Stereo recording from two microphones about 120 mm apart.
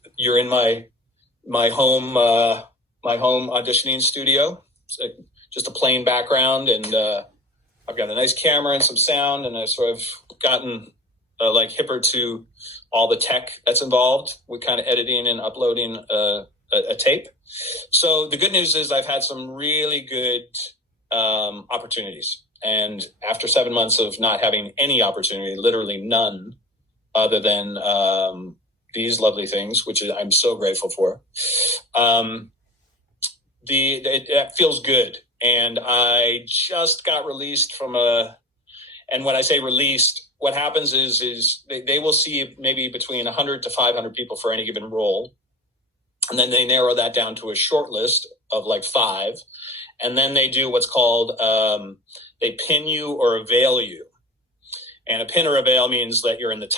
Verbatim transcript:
you're in my my home uh, my home auditioning studio. It's a, just a plain background, and uh, I've got a nice camera and some sound, and I've sort of gotten uh, like hipper to all the tech that's involved with kind of editing and uploading a, a, a tape. So the good news is I've had some really good um, opportunities. And after seven months of not having any opportunity, literally none, other than um, these lovely things, which I'm so grateful for, um, the it, it feels good. And I just got released from a, and when I say released, what happens is is they, they will see maybe between one hundred to five hundred people for any given role. And then they narrow that down to a short list of like five. And then they do what's called, um, they pin you or avail you. And a pin or avail means that you're in the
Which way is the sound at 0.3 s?
20° right (ahead or behind).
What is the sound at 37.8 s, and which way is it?
Speech, 20° right (ahead or behind).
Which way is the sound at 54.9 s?
20° right (ahead or behind).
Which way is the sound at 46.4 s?
20° right (ahead or behind).